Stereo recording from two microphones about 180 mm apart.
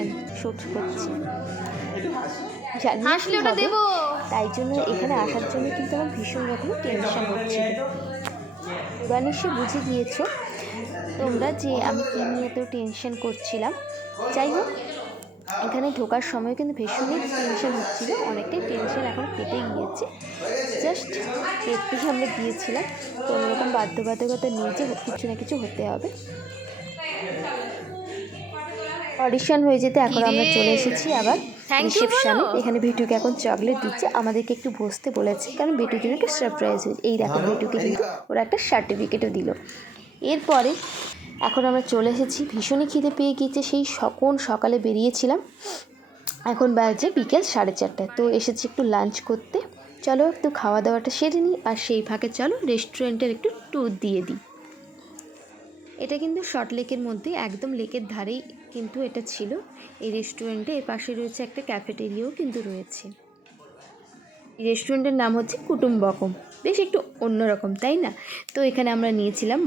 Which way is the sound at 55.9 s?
15° right (ahead or behind).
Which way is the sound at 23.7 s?
5° left (ahead or behind).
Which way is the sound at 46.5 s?
5° right (ahead or behind).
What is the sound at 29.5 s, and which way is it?
A woman's voice, 5° left (ahead or behind).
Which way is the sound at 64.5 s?
10° right (ahead or behind).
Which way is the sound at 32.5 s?
5° left (ahead or behind).